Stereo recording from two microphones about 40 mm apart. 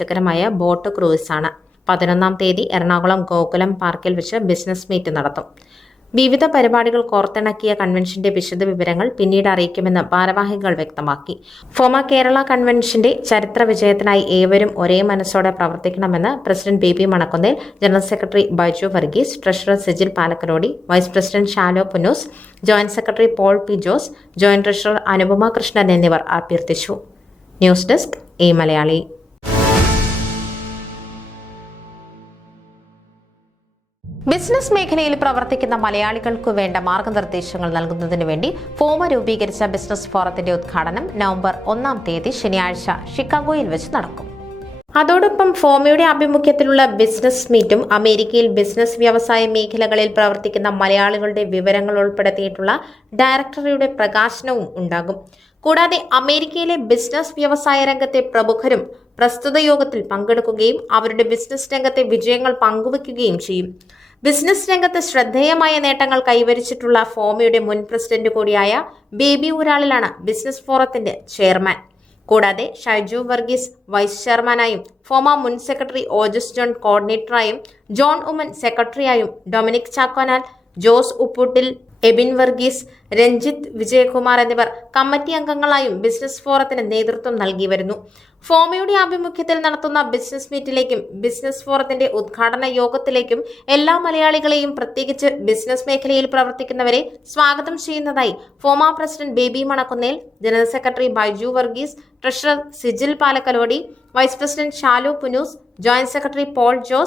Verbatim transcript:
രസകരമായ ബോട്ട് ക്രൂയിസാണ്. പതിനൊന്നാം തീയതി എറണാകുളം ഗോകുലം പാർക്കിൽ വെച്ച് ബിസിനസ് മീറ്റ് നടത്തും. വിവിധ പരിപാടികൾ കോർത്തിണക്കിയ കൺവെൻഷന്റെ വിശദ വിവരങ്ങൾ പിന്നീട് അറിയിക്കുമെന്ന് ഭാരവാഹികൾ വ്യക്തമാക്കി. ഫോമ കേരള കൺവെൻഷന്റെ ചരിത്ര വിജയത്തിനായി ഏവരും ഒരേ മനസ്സോടെ പ്രവർത്തിക്കണമെന്ന് president baby Manakkunnel, general secretary Baiju Varghese, treasurer Sijil Palakkarodi, vice president shallow Punnoose, joint secretary Paul P Jose, joint treasurer Anupama Krishnan എന്നിവർ അഭ്യർത്ഥിച്ചു. ന്യൂസ് ഡെസ്ക് ഈ മലയാളി. ബിസിനസ് മേഖലയിൽ പ്രവർത്തിക്കുന്ന മലയാളികൾക്കു വേണ്ട മാർഗനിർദ്ദേശങ്ങൾ നൽകുന്നതിനു വേണ്ടി ഫോമ രൂപീകരിച്ച ബിസിനസ് ഫോറത്തിന്റെ ഉദ്ഘാടനം നവംബർ ഒന്നാം തീയതി ശനിയാഴ്ച ഷിക്കാഗോയിൽ വെച്ച് നടക്കും. അതോടൊപ്പം ഫോമയുടെ ആഭിമുഖ്യത്തിലുള്ള ബിസിനസ് മീറ്റും അമേരിക്കയിൽ ബിസിനസ് വ്യവസായ മേഖലകളിൽ പ്രവർത്തിക്കുന്ന മലയാളികളുടെ വിവരങ്ങൾ ഉൾപ്പെടുത്തിയിട്ടുള്ള ഡയറക്ടറിയുടെ പ്രകാശനവും ഉണ്ടാകും. കൂടാതെ അമേരിക്കയിലെ ബിസിനസ് വ്യവസായ രംഗത്തെ പ്രമുഖരും പ്രസ്തുത യോഗത്തിൽ പങ്കെടുക്കുകയും അവരുടെ ബിസിനസ് രംഗത്തെ വിജയങ്ങൾ പങ്കുവയ്ക്കുകയും ചെയ്യും. ബിസിനസ് രംഗത്ത് ശ്രദ്ധേയമായ നേട്ടങ്ങൾ കൈവരിച്ചിട്ടുള്ള ഫോമയുടെ മുൻ പ്രസിഡന്റ് കൂടിയായ ബേബി ഊരാളിലാണ് ബിസിനസ് ഫോറത്തിന്റെ ചെയർമാൻ. കൂടാതെ ഷൈജു വർഗീസ് വൈസ് ചെയർമാനായും, ഫോമ മുൻ സെക്രട്ടറി ഓജസ് John കോർഡിനേറ്ററായും, John Oommen സെക്രട്ടറിയായും, Dominic ചാക്കോനാൽ, Jose ഉപ്പൂട്ടിൽ, Ebin Varghese, Ranjith Vijayakumar എന്നിവർ കമ്മിറ്റി അംഗങ്ങളായും ബിസിനസ് ഫോറത്തിന് നേതൃത്വം നൽകി വരുന്നു. ഫോമയുടെ ആഭിമുഖ്യത്തിൽ നടത്തുന്ന ബിസിനസ് മീറ്റിലേക്കും ബിസിനസ് ഫോറത്തിന്റെ ഉദ്ഘാടന യോഗത്തിലേക്കും എല്ലാ മലയാളികളെയും, പ്രത്യേകിച്ച് ബിസിനസ് മേഖലയിൽ പ്രവർത്തിക്കുന്നവരെ സ്വാഗതം ചെയ്യുന്നതായി FOMAA president baby Manakkunnel, general secretary Baiju Varghese, treasurer Sijil പാലക്കലോടി, vice president Shalu Punnoose, joint secretary Paul Jose,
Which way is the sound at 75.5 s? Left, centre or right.
Centre.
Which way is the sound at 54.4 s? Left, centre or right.
Left.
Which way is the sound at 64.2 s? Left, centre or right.
Centre.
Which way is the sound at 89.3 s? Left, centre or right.
Centre.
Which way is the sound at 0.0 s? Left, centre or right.
Centre.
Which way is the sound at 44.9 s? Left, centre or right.
Centre.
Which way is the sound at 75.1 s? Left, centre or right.
Centre.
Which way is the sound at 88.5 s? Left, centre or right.
Centre.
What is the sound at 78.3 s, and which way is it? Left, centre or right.
A woman's voice, centre.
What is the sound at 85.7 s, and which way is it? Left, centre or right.
A woman's voice, centre.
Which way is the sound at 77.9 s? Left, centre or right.
Centre.